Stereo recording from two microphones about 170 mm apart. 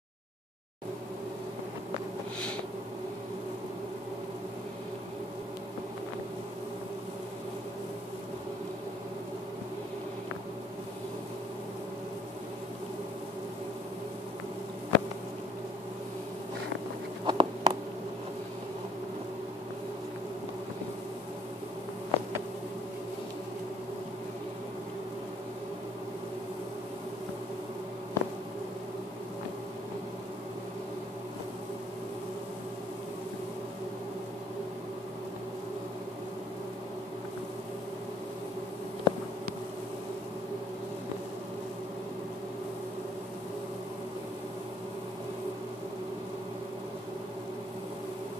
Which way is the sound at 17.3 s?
30° right (ahead or behind).